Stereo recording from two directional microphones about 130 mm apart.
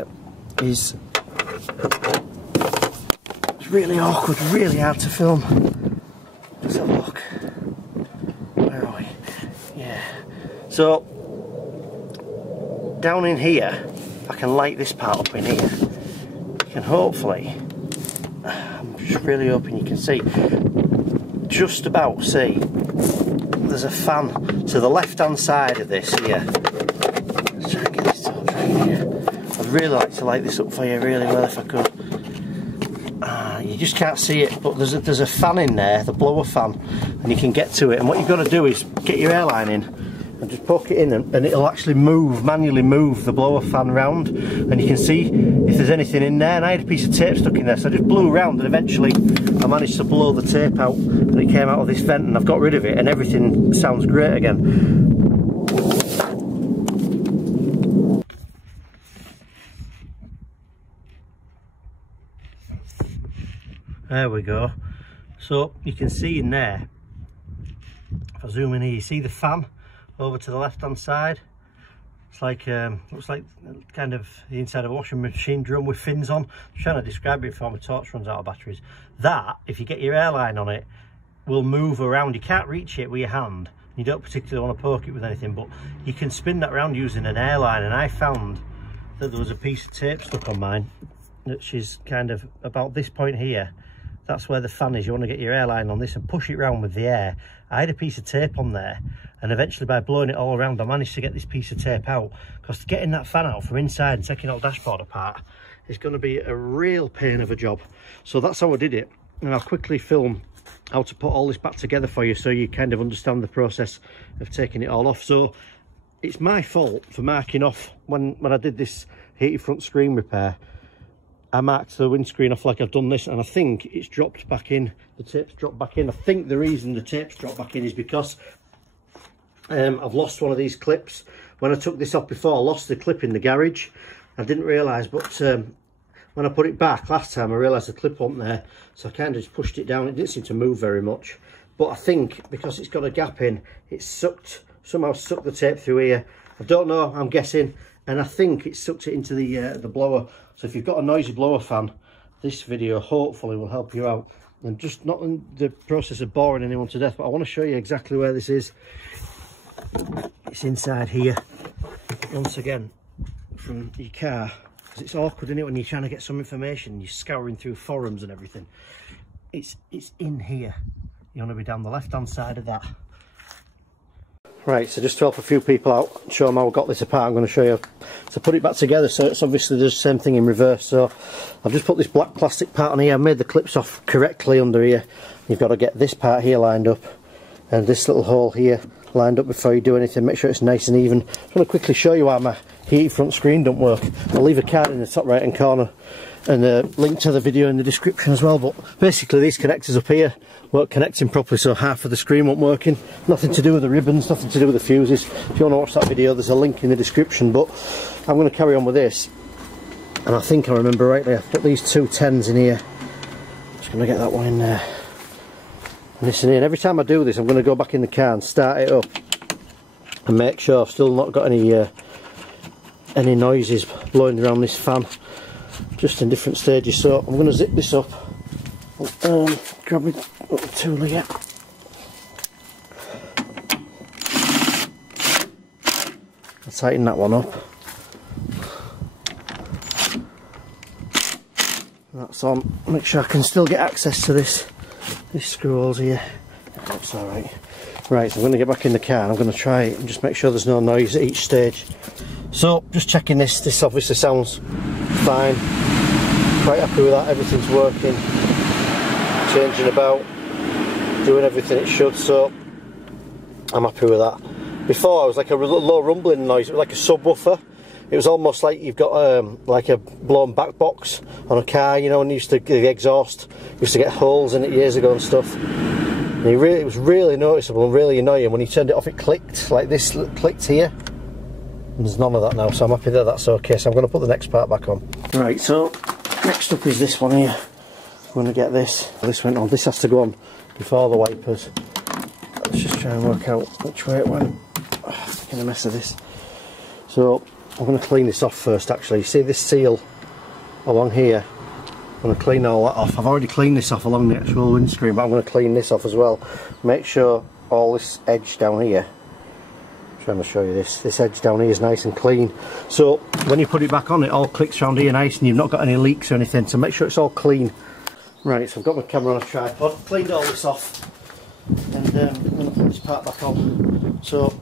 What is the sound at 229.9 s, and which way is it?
Speech, 20° right (ahead or behind).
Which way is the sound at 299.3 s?
10° right (ahead or behind).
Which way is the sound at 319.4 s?
5° left (ahead or behind).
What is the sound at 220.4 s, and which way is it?
Speech, 15° right (ahead or behind).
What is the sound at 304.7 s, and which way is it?
Speech, 15° right (ahead or behind).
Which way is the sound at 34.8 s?
40° right (ahead or behind).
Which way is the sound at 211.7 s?
30° right (ahead or behind).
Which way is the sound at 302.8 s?
Centre (ahead or behind).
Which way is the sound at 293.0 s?
15° right (ahead or behind).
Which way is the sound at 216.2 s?
15° right (ahead or behind).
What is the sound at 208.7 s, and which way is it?
Speech, 20° right (ahead or behind).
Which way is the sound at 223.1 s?
15° right (ahead or behind).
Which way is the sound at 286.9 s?
10° right (ahead or behind).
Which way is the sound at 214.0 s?
15° right (ahead or behind).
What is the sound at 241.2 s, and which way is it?
Ratchet, 5° right (ahead or behind).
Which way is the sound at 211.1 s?
15° right (ahead or behind).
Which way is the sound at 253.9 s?
10° right (ahead or behind).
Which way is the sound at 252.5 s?
15° right (ahead or behind).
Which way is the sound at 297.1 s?
30° right (ahead or behind).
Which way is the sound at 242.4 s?
25° right (ahead or behind).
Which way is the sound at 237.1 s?
25° right (ahead or behind).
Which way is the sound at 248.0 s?
5° right (ahead or behind).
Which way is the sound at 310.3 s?
15° right (ahead or behind).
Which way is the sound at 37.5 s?
10° right (ahead or behind).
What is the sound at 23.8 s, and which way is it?
Speech, 5° right (ahead or behind).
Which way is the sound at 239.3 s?
10° right (ahead or behind).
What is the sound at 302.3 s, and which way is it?
Speech, 15° right (ahead or behind).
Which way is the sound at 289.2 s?
30° right (ahead or behind).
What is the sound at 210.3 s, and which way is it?
Speech, centre (ahead or behind).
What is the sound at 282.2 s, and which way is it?
Speech, 15° right (ahead or behind).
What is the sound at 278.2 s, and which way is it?
Speech, 15° right (ahead or behind).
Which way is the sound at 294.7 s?
35° right (ahead or behind).